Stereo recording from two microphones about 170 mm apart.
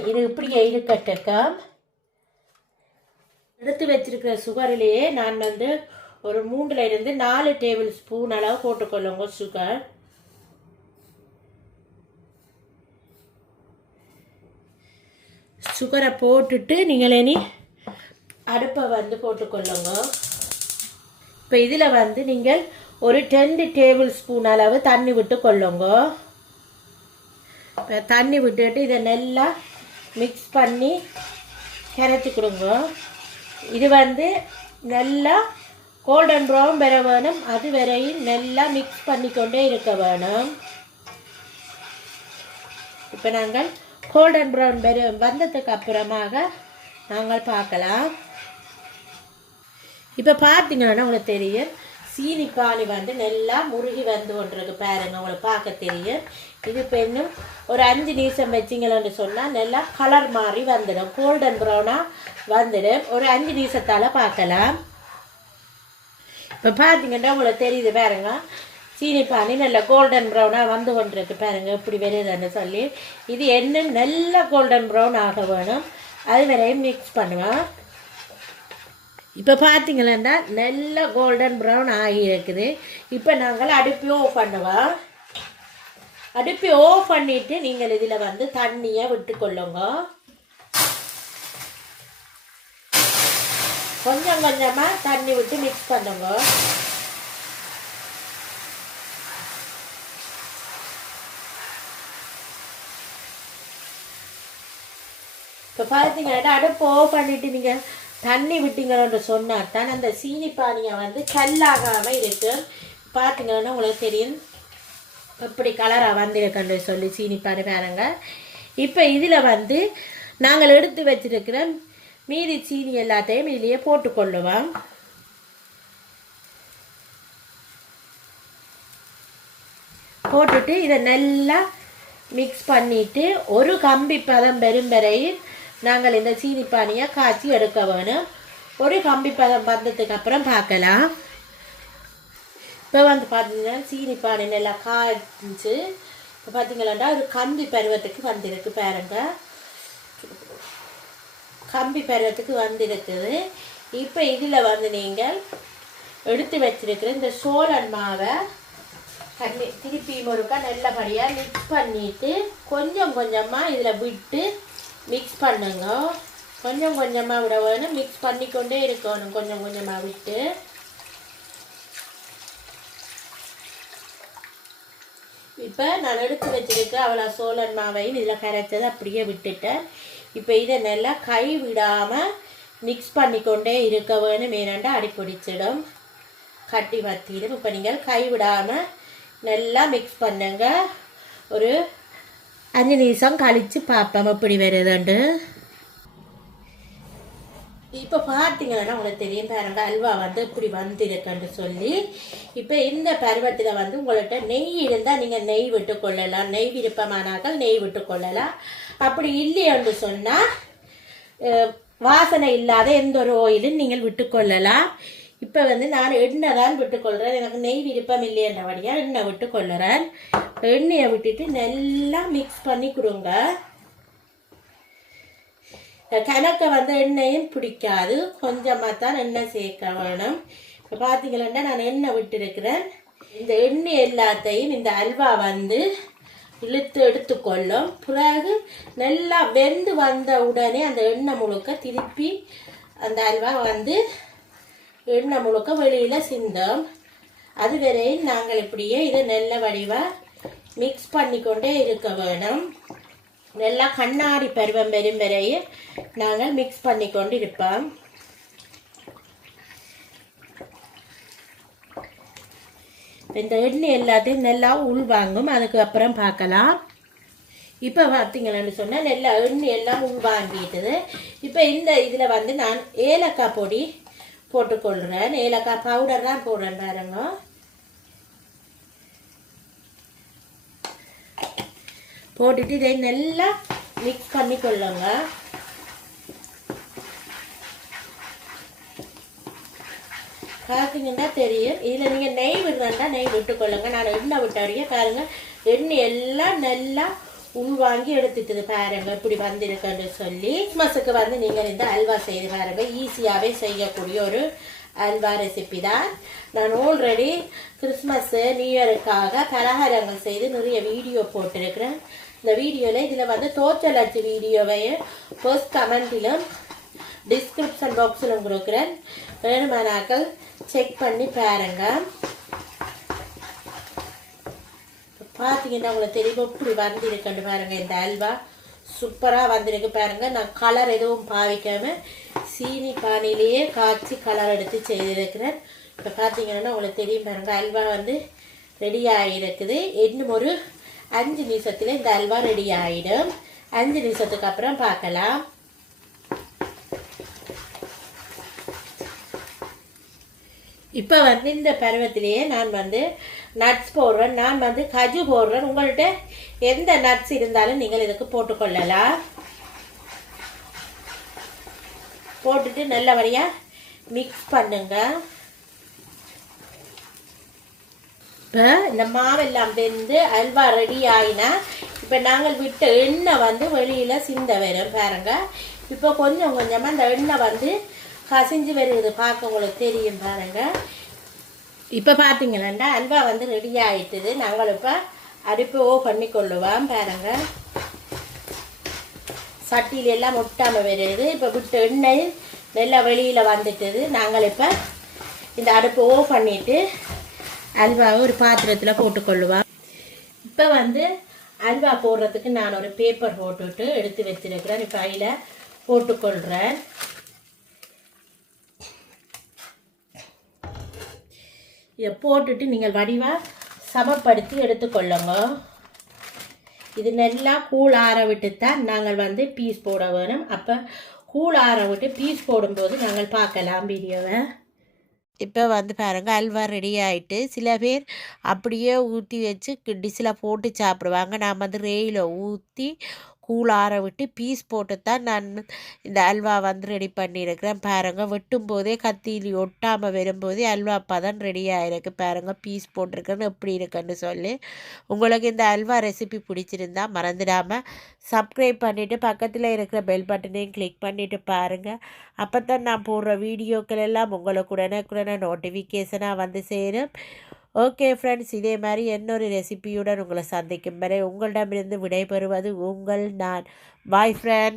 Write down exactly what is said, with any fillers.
இது இப்படியே இருக்கட்டுக்கா. எடுத்து வச்சிருக்கிற சுகரிலேயே நான் வந்து ஒரு மூன்றுல இருந்து நாலு டேபிள் ஸ்பூன் அளவு போட்டுக்கொள்ளுங்க சுகர். சுகரை போட்டுட்டு நீங்கள் இனி அடுப்பை வந்து போட்டுக்கொள்ளுங்க. இப்போ இதில் வந்து நீங்கள் ஒரு ரெண்டு டேபிள் ஸ்பூன் அளவு தண்ணி விட்டு கொள்ளுங்க. இப்போ தண்ணி விட்டுட்டு இதை நல்லா மிக்ஸ் பண்ணி கரைச்சி கொடுங்க. இது வந்து நல்லா கோல்டன் ப்ரௌன் வர வேணும், அது வரையும் நல்லா மிக்ஸ் பண்ணிக்கொண்டே இருக்க வேணும். இப்போ நாங்கள் கோல்டன் ப்ரௌன் வர வந்ததுக்கு அப்புறமாக நாங்கள் பார்க்கலாம். இப்போ பார்த்தீங்கன்னா உங்களுக்கு தெரியும் சீனி பானி வந்து நல்லா முருகி வந்து கொண்டிருக்கு பாருங்க, உங்களுக்கு பார்க்க தெரியும். இது இப்போ இன்னும் ஒரு அஞ்சு நிமிஷம் வச்சிங்கன்னு சொன்னால் நல்லா கலர் மாதிரி வந்துடும், கோல்டன் ப்ரௌனாக வந்துடும். ஒரு அஞ்சு நிமிஷத்தால் பார்க்கலாம். இப்போ பார்த்தீங்கன்னா உங்களுக்கு தெரியுது பாருங்க, சீனி பானி நல்லா கோல்டன் ப்ரௌனாக வந்து கொண்டிருக்கு பாருங்க எப்படி வருதுன்னு சொல்லி. இது என்ன நல்லா கோல்டன் ப்ரௌன் ஆக வேணும், அது வரையும் மிக்ஸ் பண்ணுவேன். இப்போ பார்த்தீங்களா நல்ல கோல்டன் ப்ரௌன் ஆகி இருக்குது. இப்போ நாங்கள் அடுப்பி ஆஃப் பண்ணுவோம். அடுப்பி ஆஃப் பண்ணிவிட்டு நீங்கள் இதில் வந்து தண்ணியை விட்டுக்கொள்ளுங்க. கொஞ்சம் கொஞ்சமாக தண்ணி விட்டு மிக்ஸ் பண்ணுங்க. இப்போ பார்த்தீங்கன்னா அடுப்பு ஆஃப் பண்ணிவிட்டு நீங்கள் தண்ணி விட்டீங்கன்னு சொன்னால் தான் அந்த சீனி பானியை வந்து கல்லாகாமல் இருக்கு. பார்த்தீங்கன்னா உங்களுக்கு தெரியும் எப்படி கலராக வந்திருக்குன்னு சொல்லி சீனி பானி பாருங்க. இப்போ இதில் வந்து நாங்கள் எடுத்து வச்சிருக்கிற மீதி சீனி எல்லாத்தையும் இதிலேயே போட்டுக்கொள்ளுவோம். போட்டுட்டு இதை நல்லா மிக்ஸ் பண்ணிவிட்டு ஒரு கம்பி பதம் பெரும் வரையில் நாங்கள் இந்த சீனி பானியை காய்ச்சி எடுக்க வேணும். ஒரு கம்பி பதம் வந்ததுக்கு அப்புறம் பார்க்கலாம். இப்போ வந்து பார்த்தீங்கன்னா சீனி பானி நல்லா காய்ச்சி இப்போ பார்த்தீங்களா ஒரு கம்பி பருவத்துக்கு வந்திருக்கு பாருங்க, கம்பி பருவத்துக்கு வந்திருக்குது. இப்போ இதில் வந்து நீங்கள் எடுத்து வச்சிருக்கிற இந்த சோளன் மாவை கண்ணி திருப்பி முறுக்கா நல்லபடியாக மிக்ஸ் பண்ணிவிட்டு கொஞ்சம் கொஞ்சமாக இதில் விட்டு மிக்ஸ் பண்ணுங்க. கொஞ்சம் கொஞ்சமாக விட வேணும், மிக்ஸ் பண்ணிக்கொண்டே இருக்கணும் கொஞ்சம் கொஞ்சமாக விட்டு. இப்போ நான் எடுத்து வச்சிருக்கேன் அவ்வளோ சோளன் மாவையும் இதில் கரைச்சதை அப்படியே விட்டுட்டேன். இப்போ இதை நல்லா கை விடாமல் மிக்ஸ் பண்ணிக்கொண்டே இருக்க வேணும், ஏனெண்டா அடிப்பிடிச்சிடும், கட்டி வத்திடும். இப்போ நீங்கள் கை விடாமல் நல்லா மிக்ஸ் பண்ணுங்க. ஒரு அஞ்சு நிமிஷம் கழித்து பார்ப்போம் எப்படி வருதுண்டு. இப்போ பார்த்தீங்கன்னா உங்களுக்கு தெரியும் பாருங்க அல்வா வந்து இப்படி வந்திருக்குன்னு சொல்லி. இப்போ இந்த பருவத்தில் வந்து உங்கள்கிட்ட நெய் இருந்தால் நீங்கள் நெய் விட்டு கொள்ளலாம், நெய் விருப்பமானாக்கள் நெய் விட்டு கொள்ளலாம். அப்படி இல்லைன்னு சொன்னால் வாசனை இல்லாத எந்த ஒரு ஆயிலும் நீங்கள் விட்டுக்கொள்ளலாம். இப்போ வந்து நான் எண்ணெய் தான் விட்டுக்கொள்கிறேன், எனக்கு நெய் விருப்பம் இல்லைன்றபடியாக எண்ணெய் விட்டு கொள்ளுறேன். எண்ணெயை விட்டுட்டு நல்லா மிக்ஸ் பண்ணி கொடுங்க. கணக்கை வந்து எண்ணெயும் பிடிக்காது, கொஞ்சமாக தான் எண்ணெய் சேர்க்க வேணும். இப்போ பார்த்தீங்கன்னா நான் எண்ணெய் விட்டுருக்கிறேன். இந்த எண்ணெய் எல்லாத்தையும் இந்த அல்வா வந்து இழுத்து எடுத்துக்கொள்ளும். பிறகு நல்லா வெந்து வந்த உடனே அந்த எண்ணெய் முழுக்க திருப்பி அந்த அல்வா வந்து எண்ணெய் முழுக்க வெளியில் சிந்தோம். அதுவரை நாங்கள் இப்படியே இதை நல்ல வடிவாக மிக்ஸ் பண்ணிக்கொண்டே இருக்க வேணும். நல்லா கண்ணாடி பருவம் வரும் வரையே நாங்கள் மிக்ஸ் பண்ணிக்கொண்டு இருப்போம். இந்த எண்ணெய் எல்லாத்தையும் நல்லா உள்வாங்கும், அதுக்கப்புறம் பார்க்கலாம். இப்போ பார்த்தீங்கன்னு சொன்னால் நல்லா எண்ணெய் எல்லாம் உள்வாங்கிட்டுது. இப்போ இந்த இதில் வந்து நான் ஏலக்காய் பொடி போட்டுக்கொள்கிறேன். ஏலக்காய் பவுடர் தான் போடுறேன் பாருங்க. போட்டுட்டு இதை நல்லா மிக்ஸ் பண்ணி கொள்ளுங்க. பார்த்தீங்கன்னா தெரியும். இதில் நீங்கள் நெய் விடுறா நெய் விட்டுக்கொள்ளுங்க. நான் எண்ணெய் விட்டாடியே பாருங்கள், எண்ணெய் எல்லாம் நல்லா உள்வாங்கி எடுத்துட்டுது பாருங்க. இப்படி வந்திருக்குன்னு சொல்லி கிறிஸ்மஸுக்கு வந்து நீங்கள் இந்த அல்வா செய்து பாருங்க. ஈஸியாகவே செய்யக்கூடிய ஒரு அல்வா ரெசிபி தான். நான் ஆல்ரெடி கிறிஸ்மஸ்ஸு நியூ இயருக்காக பலகாரங்கள் செய்து நிறைய வீடியோ போட்டிருக்கிறேன். இந்த வீடியோவில் இதில் வந்து தோச்சல் அச்சு வீடியோவையும் ஃபர்ஸ்ட் கமெண்டிலும் டிஸ்கிரிப்ஷன் பாக்ஸிலும் கொடுக்குறேன். வேணுமானாக்கள் செக் பண்ணி பாருங்க. பார்த்தீங்கன்னா உங்களுக்கு தெரியும் இப்படி வந்திருக்குன்னு பாருங்கள். இந்த அல்வா சூப்பராக வந்திருக்கு பாருங்கள். நான் கலர் எதுவும் பாவிக்காமல் சீனி பானிலேயே காய்ச்சி கலர் எடுத்து செய்திருக்கிறேன். இப்போ பார்த்தீங்கன்னா உங்களுக்கு தெரியும் பாருங்கள், அல்வா வந்து ரெடி ஆகிருக்குது. இன்னும் ஒரு அஞ்சு நிமிஷத்தில் இந்த அல்வா ரெடி ஆகிடும். அஞ்சு நிமிஷத்துக்கு அப்புறம் பார்க்கலாம். இப்போ வந்து இந்த பருவத்திலேயே நான் வந்து நட்ஸ் போடுறேன். நான் வந்து கஜு போடுறேன். உங்கள்கிட்ட எந்த நட்ஸ் இருந்தாலும் நீங்கள் இதுக்கு போட்டுக்கொள்ளலாம். போட்டுட்டு நல்லபடியாக மிக்ஸ் பண்ணுங்க. இப்போ இந்த மாவெல்லாம் வெந்து அல்வா ரெடி ஆகினா இப்போ நாங்கள் விட்ட எண்ணெய் வந்து வெளியில் சிந்த வரும் பாருங்க. இப்போ கொஞ்சம் கொஞ்சமாக அந்த எண்ணெய் வந்து கசிஞ்சு வருது, பார்க்க உங்களுக்கு தெரியும் பாருங்க. இப்போ பார்த்தீங்கன்னா அல்வா வந்து ரெடி ஆகிட்டுது. நாங்கள் இப்போ அடுப்பு ஓ பண்ணி கொள்ளுவோம் பாருங்க. சட்டியில எல்லாம் ஒட்டாமல் வருது. இப்போ விட்டு எண்ணெய் நல்லா வெளியில் வந்துட்டுது. நாங்கள் இப்போ இந்த அடுப்பு ஓ பண்ணிவிட்டு அல்வாவை ஒரு பாத்திரத்தில் போட்டுக்கொள்ளுவோம். இப்போ வந்து அல்வா போடுறதுக்கு நான் ஒரு பேப்பர் போட்டுவிட்டு எடுத்து வச்சிருக்கிறேன். இப்போ அதில் போட்டுக்கொள்கிறேன். இதை போட்டுட்டு நீங்கள் வடிவாக சமப்படுத்தி எடுத்துக்கொள்ளுங்க. இது நல்லா கூழ் ஆற விட்டு தான் நாங்கள் வந்து பீஸ் போட வேணும். அப்போ கூழ் ஆற விட்டு பீஸ் போடும்போது நாங்கள் பார்க்கலாம் வீடியோவை. இப்போ வந்து பாருங்கள் அல்வா ரெடி ஆகிட்டு. சில பேர் அப்படியே ஊற்றி வச்சு டிஷ்ஷில் போட்டு சாப்பிடுவாங்க. நான் வந்து ரேயில் ஊற்றி கூழ் ஆற விட்டு பீஸ் போட்டு தான் நான் இந்த அல்வா வந்து ரெடி பண்ணியிருக்கிறேன் பாருங்கள். வெட்டும் போதே கத்தியில் ஒட்டாமல் வரும்போதே அல்வா அப்பா தான் ரெடி ஆகிருக்கு பாருங்கள். பீஸ் போட்டிருக்கேன்னு எப்படி இருக்குன்னு சொல்லி. உங்களுக்கு இந்த அல்வா ரெசிபி பிடிச்சிருந்தா மறந்துடாமல் சப்ஸ்கிரைப் பண்ணிவிட்டு பக்கத்தில் இருக்கிற பெல் பட்டனையும் கிளிக் பண்ணிவிட்டு பாருங்கள். அப்போ தான் நான் போடுற வீடியோக்கள் எல்லாம் உங்களுக்கு உடனே நோட்டிஃபிகேஷனாக வந்து சேரும். ஓகே ஃப்ரெண்ட்ஸ், இதே மாதிரி இன்னொரு ரெசிபியுடன் உங்களை சந்திக்கும் வரை உங்களிடமிருந்து விடைபெறுவது உங்கள் நான். பாய் ஃப்ரெண்ட்.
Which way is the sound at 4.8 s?
40° right (ahead or behind).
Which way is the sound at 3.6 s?
70° right (ahead or behind).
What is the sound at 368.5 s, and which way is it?
A woman's voice, 65° right (ahead or behind).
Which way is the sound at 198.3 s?
30° right (ahead or behind).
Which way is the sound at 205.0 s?
25° right (ahead or behind).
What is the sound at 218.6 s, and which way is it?
Chopping, 40° right (ahead or behind).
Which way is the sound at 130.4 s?
60° right (ahead or behind).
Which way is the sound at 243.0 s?
30° right (ahead or behind).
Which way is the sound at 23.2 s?
45° right (ahead or behind).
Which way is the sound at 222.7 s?
40° right (ahead or behind).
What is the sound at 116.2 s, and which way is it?
A woman's voice, 60° right (ahead or behind).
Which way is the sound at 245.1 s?
30° right (ahead or behind).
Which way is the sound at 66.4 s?
60° right (ahead or behind).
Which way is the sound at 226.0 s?
40° right (ahead or behind).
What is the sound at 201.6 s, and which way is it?
A woman's voice, 30° right (ahead or behind).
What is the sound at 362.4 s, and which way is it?
Speech, 30° right (ahead or behind).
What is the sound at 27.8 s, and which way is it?
Speech, 65° right (ahead or behind).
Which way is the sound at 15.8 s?
70° right (ahead or behind).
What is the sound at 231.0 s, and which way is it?
A woman's voice, 35° right (ahead or behind).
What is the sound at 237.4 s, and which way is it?
A woman's voice, 30° right (ahead or behind).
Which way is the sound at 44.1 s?
50° right (ahead or behind).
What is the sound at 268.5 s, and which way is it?
A woman's voice, 40° right (ahead or behind).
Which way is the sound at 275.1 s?
35° right (ahead or behind).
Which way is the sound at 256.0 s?
5° right (ahead or behind).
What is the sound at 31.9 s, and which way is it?
A woman's voice, 40° right (ahead or behind).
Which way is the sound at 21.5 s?
60° right (ahead or behind).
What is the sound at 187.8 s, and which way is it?
A woman's voice, 35° right (ahead or behind).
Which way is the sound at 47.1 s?
45° right (ahead or behind).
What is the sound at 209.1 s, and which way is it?
A woman's voice, 30° right (ahead or behind).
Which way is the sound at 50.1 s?
50° right (ahead or behind).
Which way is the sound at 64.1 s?
50° right (ahead or behind).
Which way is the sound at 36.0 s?
40° right (ahead or behind).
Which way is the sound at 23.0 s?
45° right (ahead or behind).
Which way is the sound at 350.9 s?
60° right (ahead or behind).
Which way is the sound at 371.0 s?
30° right (ahead or behind).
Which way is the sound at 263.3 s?
45° right (ahead or behind).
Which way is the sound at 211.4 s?
45° right (ahead or behind).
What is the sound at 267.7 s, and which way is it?
A woman's voice, 65° right (ahead or behind).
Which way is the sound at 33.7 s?
40° right (ahead or behind).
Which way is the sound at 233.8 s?
35° right (ahead or behind).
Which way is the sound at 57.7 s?
30° right (ahead or behind).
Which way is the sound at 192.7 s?
55° right (ahead or behind).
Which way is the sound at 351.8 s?
40° right (ahead or behind).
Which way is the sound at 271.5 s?
35° right (ahead or behind).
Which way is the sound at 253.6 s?
40° right (ahead or behind).